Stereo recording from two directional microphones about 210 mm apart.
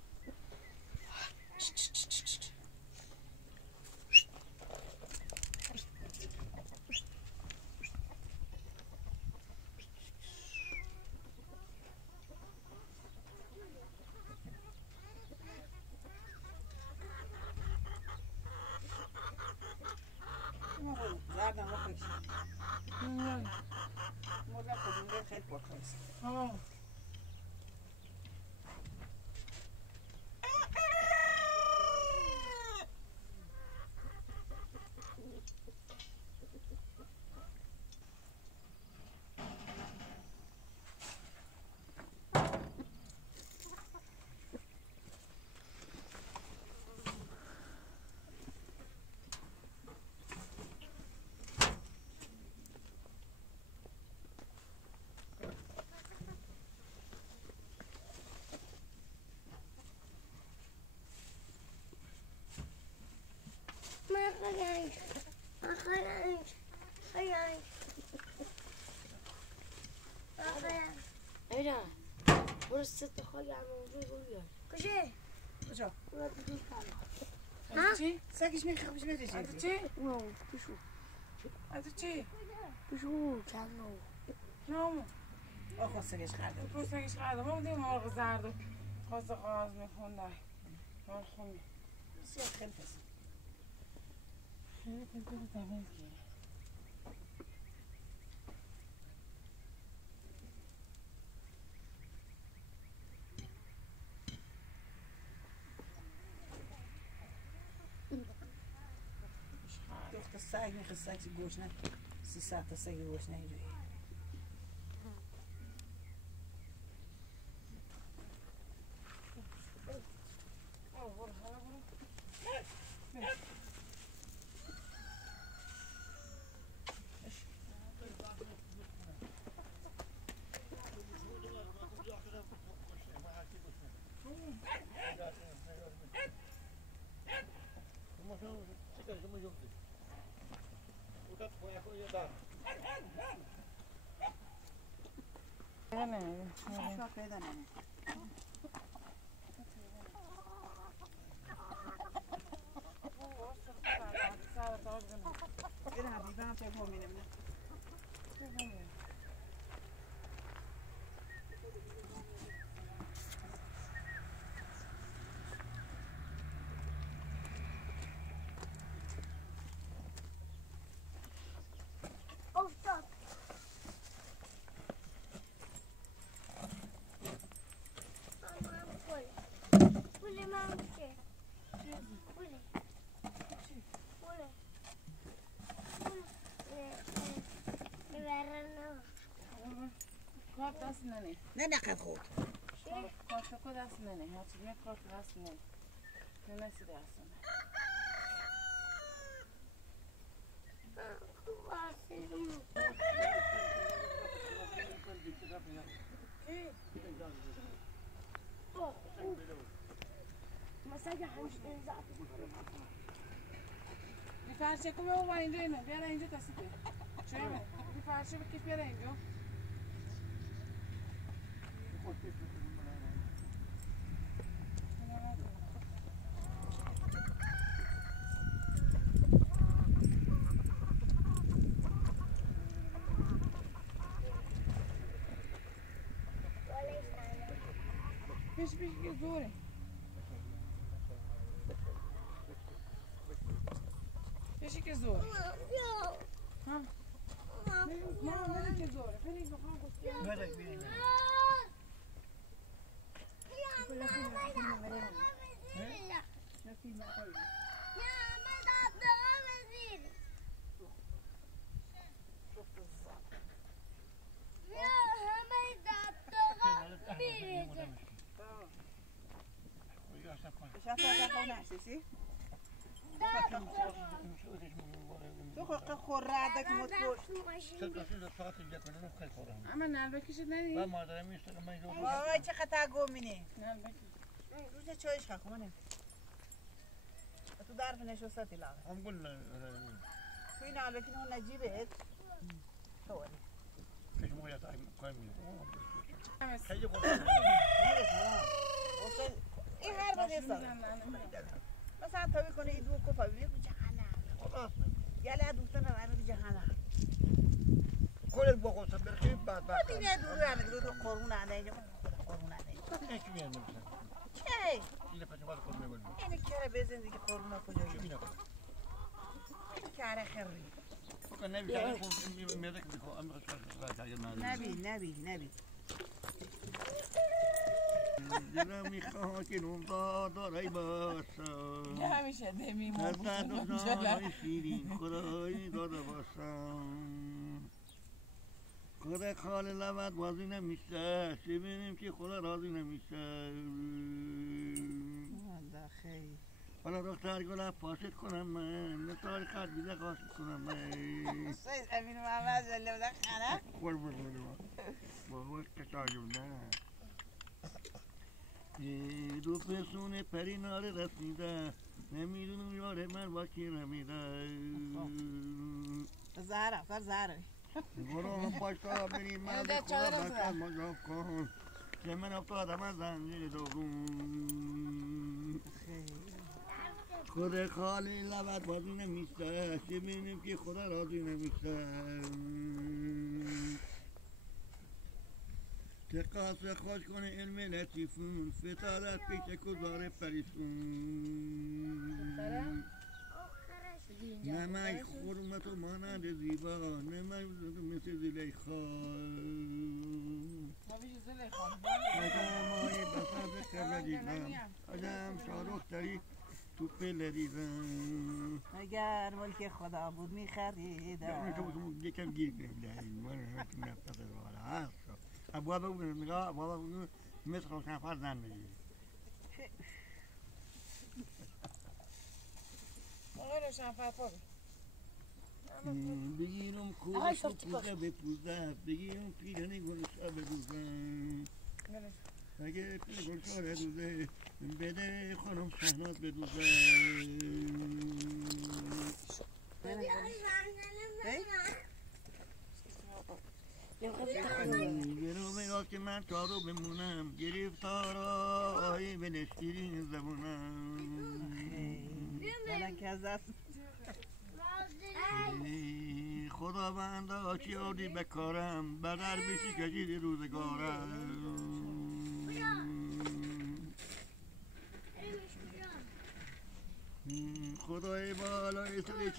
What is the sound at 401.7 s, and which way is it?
Chicken, 25° right (ahead or behind).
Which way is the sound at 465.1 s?
45° right (ahead or behind).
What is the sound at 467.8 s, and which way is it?
Mantra, centre (ahead or behind).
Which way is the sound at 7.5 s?
40° left (ahead or behind).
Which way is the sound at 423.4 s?
30° left (ahead or behind).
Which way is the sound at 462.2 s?
55° right (ahead or behind).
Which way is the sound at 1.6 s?
25° right (ahead or behind).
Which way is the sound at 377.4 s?
5° right (ahead or behind).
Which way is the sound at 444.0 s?
40° right (ahead or behind).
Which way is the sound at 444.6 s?
55° right (ahead or behind).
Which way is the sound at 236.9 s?
45° right (ahead or behind).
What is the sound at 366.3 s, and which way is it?
Speech, 20° right (ahead or behind).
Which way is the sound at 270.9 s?
45° right (ahead or behind).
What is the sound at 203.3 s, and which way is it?
Chicken, 35° left (ahead or behind).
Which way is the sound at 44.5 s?
45° left (ahead or behind).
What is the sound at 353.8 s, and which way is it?
Speech, centre (ahead or behind).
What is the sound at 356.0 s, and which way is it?
Speech, 30° left (ahead or behind).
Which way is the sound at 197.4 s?
55° left (ahead or behind).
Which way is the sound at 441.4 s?
50° right (ahead or behind).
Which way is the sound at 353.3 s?
15° right (ahead or behind).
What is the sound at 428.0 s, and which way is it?
Speech, 35° right (ahead or behind).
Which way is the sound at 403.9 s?
50° left (ahead or behind).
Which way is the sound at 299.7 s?
5° right (ahead or behind).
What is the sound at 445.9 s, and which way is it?
Mantra, centre (ahead or behind).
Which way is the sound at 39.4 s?
30° left (ahead or behind).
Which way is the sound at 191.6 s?
50° right (ahead or behind).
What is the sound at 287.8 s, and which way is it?
A man's voice, 5° right (ahead or behind).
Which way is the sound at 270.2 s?
5° right (ahead or behind).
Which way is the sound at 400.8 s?
45° left (ahead or behind).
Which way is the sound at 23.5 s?
40° left (ahead or behind).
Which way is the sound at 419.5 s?
10° right (ahead or behind).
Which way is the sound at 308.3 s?
Centre (ahead or behind).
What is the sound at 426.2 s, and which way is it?
Speech, 20° right (ahead or behind).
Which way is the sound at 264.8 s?
45° right (ahead or behind).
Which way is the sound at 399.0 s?
50° right (ahead or behind).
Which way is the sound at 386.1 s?
55° right (ahead or behind).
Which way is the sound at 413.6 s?
10° right (ahead or behind).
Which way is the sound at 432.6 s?
40° right (ahead or behind).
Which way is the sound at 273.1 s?
40° right (ahead or behind).